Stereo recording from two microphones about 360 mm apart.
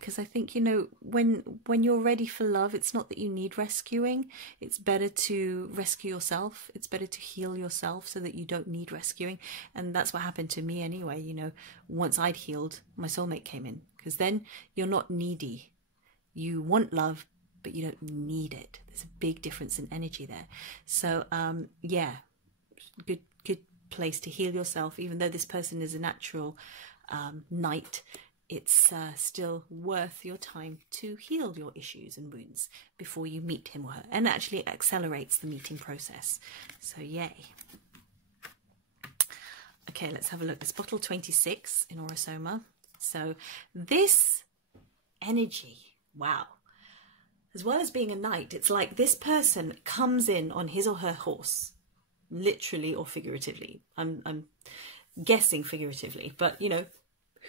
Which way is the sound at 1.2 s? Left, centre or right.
Right.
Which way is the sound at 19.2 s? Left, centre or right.
Right.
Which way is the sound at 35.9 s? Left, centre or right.
Right.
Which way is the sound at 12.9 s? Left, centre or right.
Right.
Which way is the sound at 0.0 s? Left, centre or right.
Right.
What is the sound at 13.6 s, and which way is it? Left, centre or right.
Speech, right.